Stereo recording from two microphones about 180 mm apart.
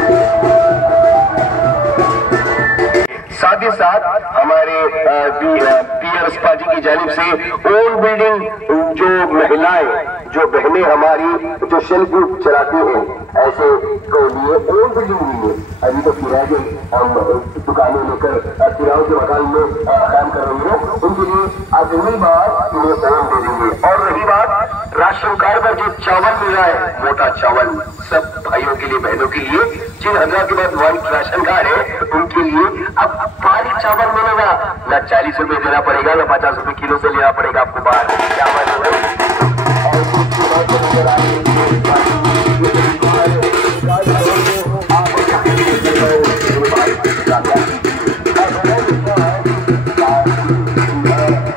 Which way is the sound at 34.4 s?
Centre (ahead or behind).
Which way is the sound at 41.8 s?
25° right (ahead or behind).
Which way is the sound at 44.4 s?
35° right (ahead or behind).